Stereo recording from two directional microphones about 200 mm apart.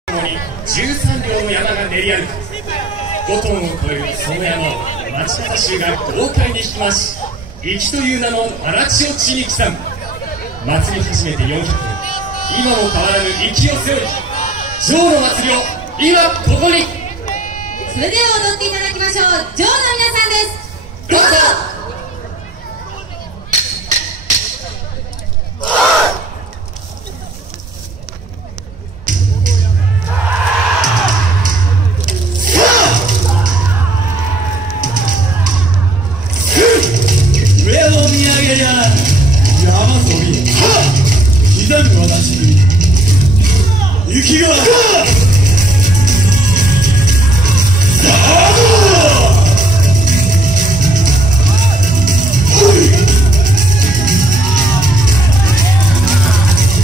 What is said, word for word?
じゅうさん両の山が練り歩く。ごトンを超えるその山を町方衆が豪快に引き回し、粋という名の荒地を地に刻む。祭り始めてよんひゃくねん、今も変わらぬ粋を背負い、城の祭りを今ここに。それでは踊っていただきましょう。城の皆さんです。どうぞ。上を見上げりゃ山そび、膝に私に雪が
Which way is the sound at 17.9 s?
40° right (ahead or behind).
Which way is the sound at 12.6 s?
45° right (ahead or behind).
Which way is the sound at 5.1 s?
40° right (ahead or behind).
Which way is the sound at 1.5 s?
45° right (ahead or behind).